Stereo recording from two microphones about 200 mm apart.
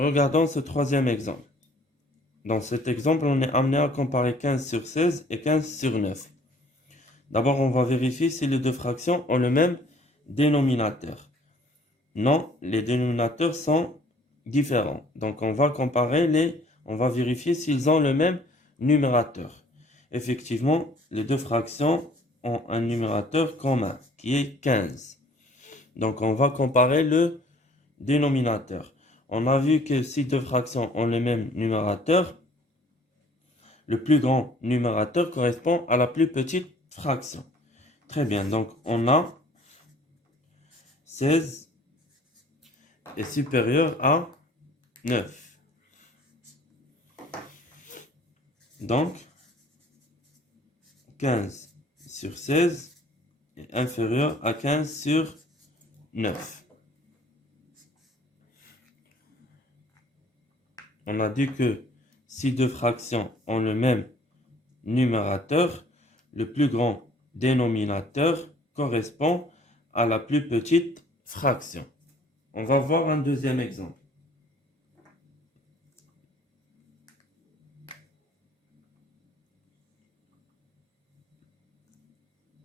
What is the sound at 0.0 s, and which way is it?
Speech, 35° left (ahead or behind).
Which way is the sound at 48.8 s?
35° left (ahead or behind).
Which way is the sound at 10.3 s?
30° left (ahead or behind).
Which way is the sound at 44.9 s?
20° left (ahead or behind).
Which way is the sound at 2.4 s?
35° left (ahead or behind).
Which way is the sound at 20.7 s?
30° left (ahead or behind).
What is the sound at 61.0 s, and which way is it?
Speech, 40° left (ahead or behind).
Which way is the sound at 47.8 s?
40° left (ahead or behind).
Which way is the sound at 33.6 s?
30° left (ahead or behind).